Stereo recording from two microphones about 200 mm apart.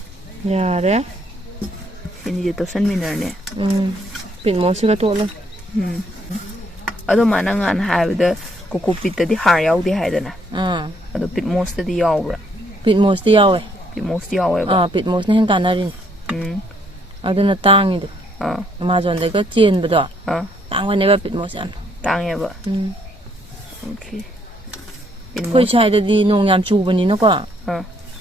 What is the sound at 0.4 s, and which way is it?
Speech, 35° right (ahead or behind).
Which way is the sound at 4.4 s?
30° right (ahead or behind).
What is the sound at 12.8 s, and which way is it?
Speech, 25° right (ahead or behind).